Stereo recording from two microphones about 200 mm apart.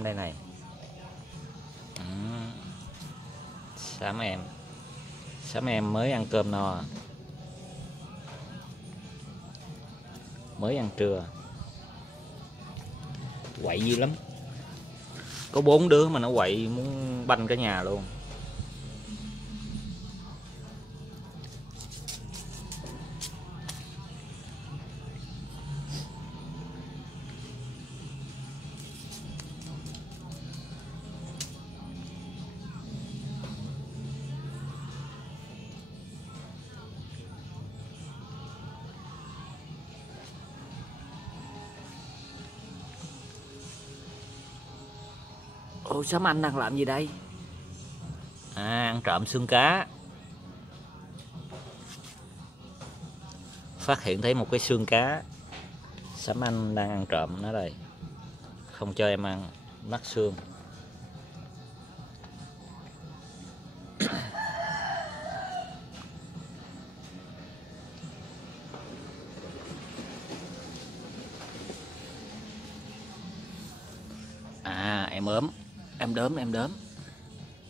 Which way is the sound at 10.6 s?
5° left (ahead or behind).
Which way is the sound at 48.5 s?
5° right (ahead or behind).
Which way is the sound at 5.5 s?
5° left (ahead or behind).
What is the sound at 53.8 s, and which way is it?
Speech, centre (ahead or behind).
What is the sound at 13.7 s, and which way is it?
Speech, 40° left (ahead or behind).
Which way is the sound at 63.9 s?
10° right (ahead or behind).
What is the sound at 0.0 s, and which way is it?
Speech, 10° right (ahead or behind).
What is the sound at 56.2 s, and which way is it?
Speech, 20° left (ahead or behind).